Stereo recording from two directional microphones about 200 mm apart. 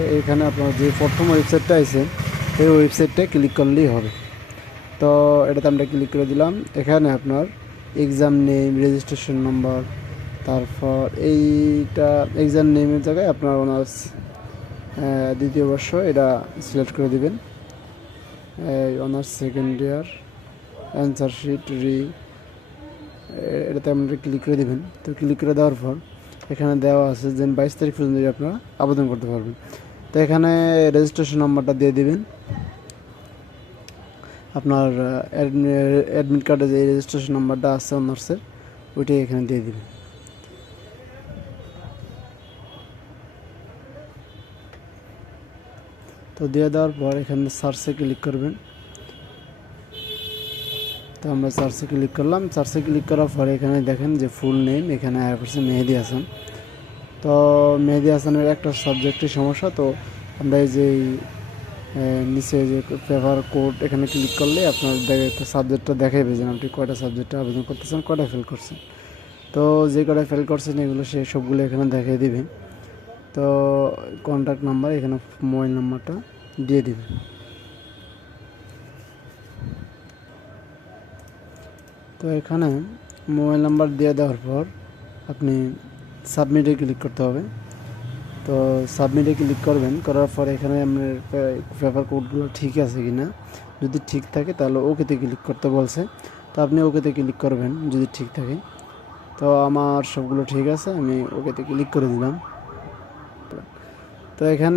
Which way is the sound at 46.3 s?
25° left (ahead or behind).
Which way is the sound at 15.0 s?
25° left (ahead or behind).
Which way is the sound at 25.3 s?
25° left (ahead or behind).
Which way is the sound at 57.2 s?
20° left (ahead or behind).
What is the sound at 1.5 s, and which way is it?
Speech, 25° left (ahead or behind).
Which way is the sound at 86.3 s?
25° left (ahead or behind).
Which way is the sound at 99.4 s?
20° left (ahead or behind).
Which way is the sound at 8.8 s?
20° left (ahead or behind).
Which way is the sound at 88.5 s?
25° left (ahead or behind).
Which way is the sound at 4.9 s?
25° left (ahead or behind).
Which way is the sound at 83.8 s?
25° left (ahead or behind).